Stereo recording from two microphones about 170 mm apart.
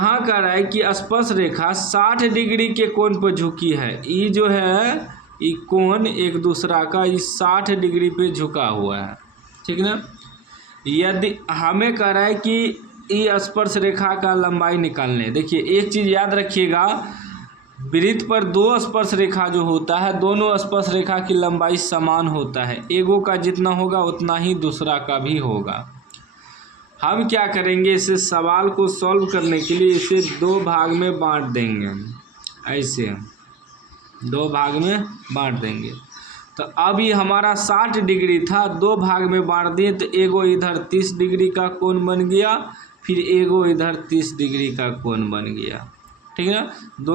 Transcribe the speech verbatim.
यहाँ कह रहा है कि स्पर्श रेखा साठ डिग्री के कोण पर झुकी है। ये जो है ये कोण एक दूसरा का इस साठ डिग्री पे झुका हुआ है, ठीक ना। यदि हमें कह रहा है कि ये स्पर्श रेखा का लंबाई निकालने, देखिए एक चीज़ याद रखिएगा, वृत्त पर दो स्पर्श रेखा जो होता है, दोनों स्पर्श रेखा की लंबाई समान होता है। एगो का जितना होगा उतना ही दूसरा का भी होगा। हम क्या करेंगे, इसे सवाल को सॉल्व करने के लिए इसे दो भाग में बांट देंगे, ऐसे दो भाग में बांट देंगे। तो अब ये हमारा साठ डिग्री था, दो भाग में बांट दिए तो एगो इधर तीस डिग्री का कोण बन गया, फिर एगो इधर तीस डिग्री का कोण बन गया, ठीक है ना।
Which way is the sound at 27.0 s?
45° right (ahead or behind).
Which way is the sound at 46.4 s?
45° right (ahead or behind).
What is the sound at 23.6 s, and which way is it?
A man's voice, 60° right (ahead or behind).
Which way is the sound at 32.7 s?
50° right (ahead or behind).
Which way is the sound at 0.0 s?
60° right (ahead or behind).